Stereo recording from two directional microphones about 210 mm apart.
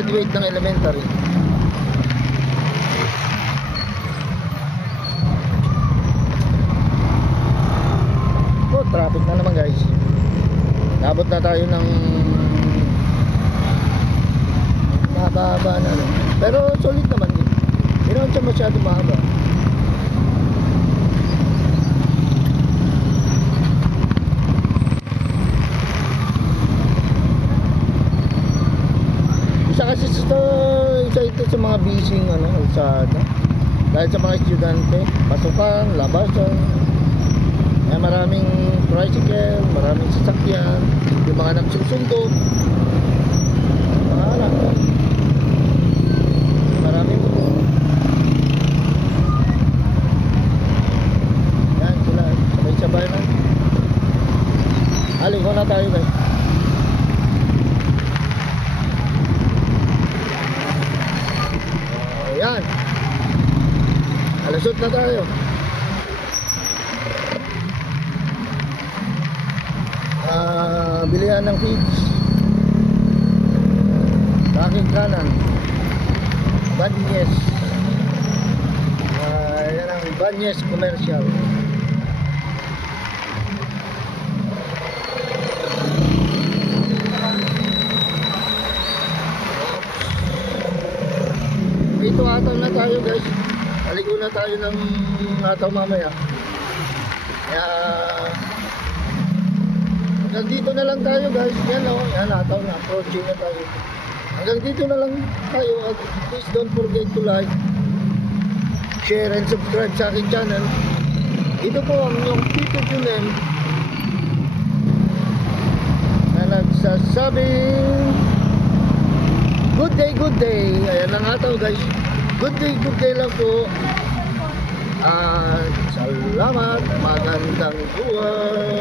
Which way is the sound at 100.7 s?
20° right (ahead or behind).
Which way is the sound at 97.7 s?
15° right (ahead or behind).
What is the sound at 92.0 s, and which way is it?
Vehicle, 20° right (ahead or behind).